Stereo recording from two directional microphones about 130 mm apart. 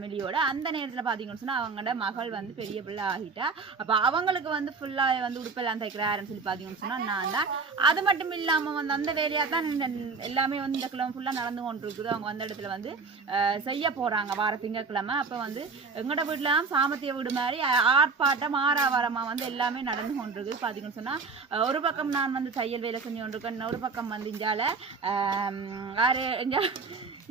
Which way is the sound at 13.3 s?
40° right (ahead or behind).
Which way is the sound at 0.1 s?
40° right (ahead or behind).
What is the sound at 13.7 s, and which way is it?
Speech, 40° right (ahead or behind).